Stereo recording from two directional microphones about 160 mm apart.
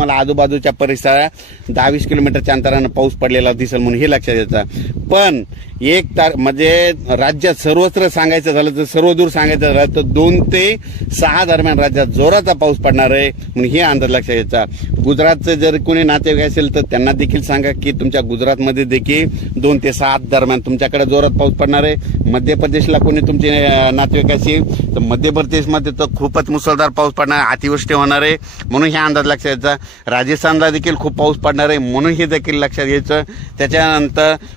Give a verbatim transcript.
मला आजूबाजूच्या परिसरात दहा वीस किलोमीटरच्या अंतरानं पाऊस पडलेला दिसेल म्हणून हे लक्षात येतं. पण एक तार म्हणजे राज्यात सर्वत्र सांगायचं झालं तर सर्व दूर सांगायचं झालं तर दोन ते सहा दरम्यान राज्यात जोराचा पाऊस पडणार आहे म्हणून हे अंदाज लक्षात येतं. गुजरातचं जर कोणी नातेवाईक असेल तर त्यांना देखील सांगा की तुमच्या गुजरातमध्ये देखील दोन ते सात दरम्यान तुमच्याकडे जोरात पाऊस पडणार आहे. मध्य प्रदेशला कोणी तुमचे नातेवाईक असेल तर मध्य प्रदेशमध्ये तर खूपच मुसळधार पाऊस पडणार, अतिवृष्टी होणार आहे म्हणून हे अंदाज लक्षात यायचा. राजस्थानला देखील खूप पाऊस पडणार आहे म्हणून हे देखील लक्षात घ्यायचं. त्याच्यानंतर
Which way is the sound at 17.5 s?
45° right (ahead or behind).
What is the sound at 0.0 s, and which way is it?
Speech, 45° right (ahead or behind).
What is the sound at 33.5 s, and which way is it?
Speech, 10° right (ahead or behind).